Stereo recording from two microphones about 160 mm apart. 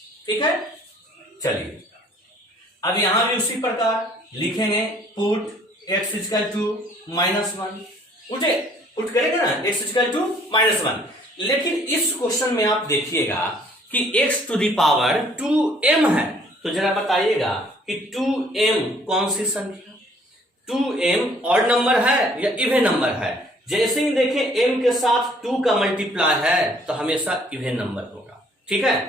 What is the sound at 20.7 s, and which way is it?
Speech, 5° right (ahead or behind).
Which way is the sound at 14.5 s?
5° left (ahead or behind).